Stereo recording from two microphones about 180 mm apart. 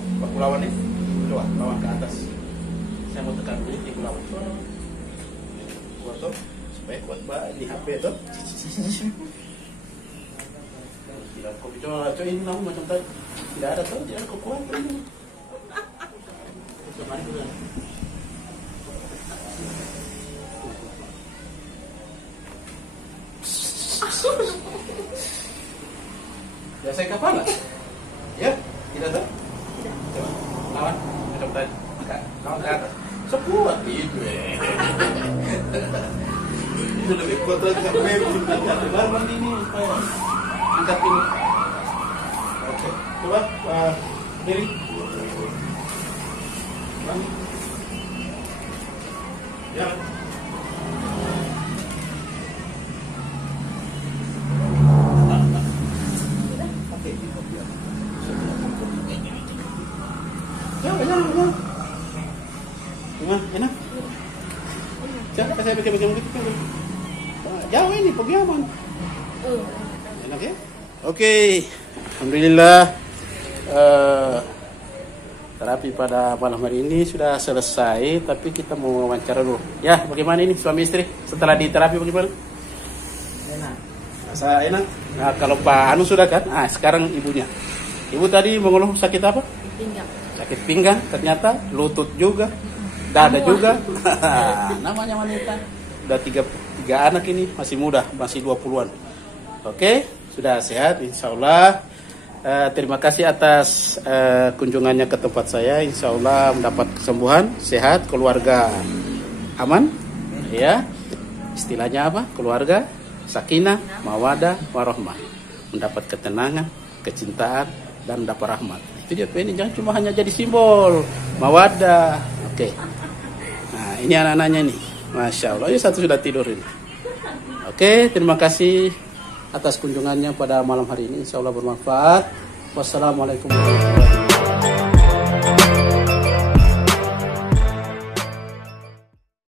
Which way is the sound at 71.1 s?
5° left (ahead or behind).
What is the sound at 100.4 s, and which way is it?
Speech, 5° right (ahead or behind).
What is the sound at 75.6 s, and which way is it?
Speech, 10° right (ahead or behind).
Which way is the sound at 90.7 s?
10° right (ahead or behind).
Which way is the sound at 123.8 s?
Centre (ahead or behind).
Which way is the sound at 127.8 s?
10° right (ahead or behind).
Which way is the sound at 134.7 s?
30° right (ahead or behind).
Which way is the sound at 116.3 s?
10° right (ahead or behind).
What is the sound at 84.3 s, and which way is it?
Speech, 20° right (ahead or behind).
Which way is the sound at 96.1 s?
5° right (ahead or behind).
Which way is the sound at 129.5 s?
20° right (ahead or behind).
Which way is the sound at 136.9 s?
Centre (ahead or behind).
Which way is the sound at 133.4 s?
Centre (ahead or behind).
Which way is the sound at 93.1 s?
10° right (ahead or behind).